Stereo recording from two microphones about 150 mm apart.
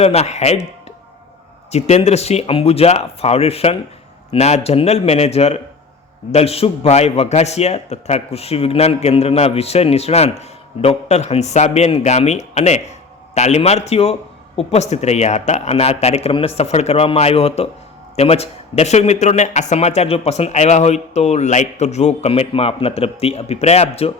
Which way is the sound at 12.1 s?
50° left (ahead or behind).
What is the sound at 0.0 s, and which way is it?
A man's voice, 45° left (ahead or behind).